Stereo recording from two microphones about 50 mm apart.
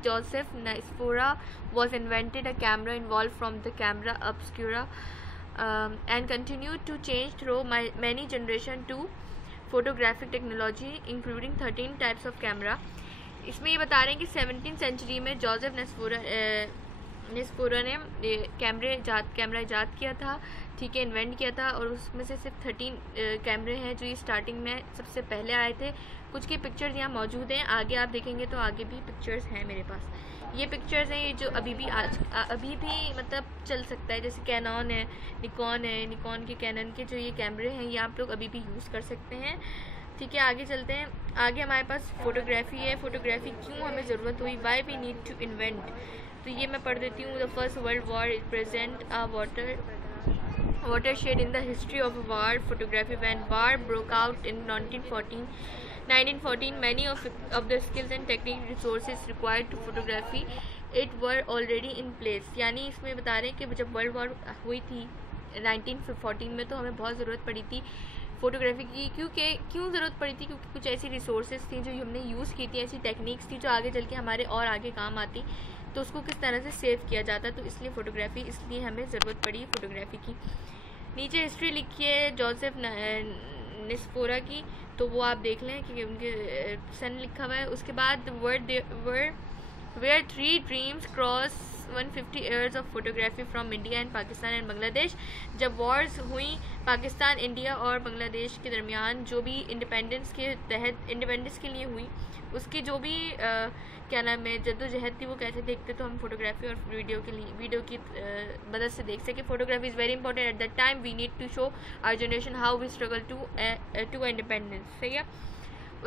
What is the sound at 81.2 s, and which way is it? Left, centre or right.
Speech, left.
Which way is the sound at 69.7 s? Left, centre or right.
Centre.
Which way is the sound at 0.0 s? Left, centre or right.
Left.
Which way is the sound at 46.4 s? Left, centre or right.
Centre.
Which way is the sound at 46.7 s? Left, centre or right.
Centre.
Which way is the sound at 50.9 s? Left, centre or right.
Left.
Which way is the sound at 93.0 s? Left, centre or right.
Centre.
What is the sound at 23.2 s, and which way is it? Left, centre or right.
A woman's voice, centre.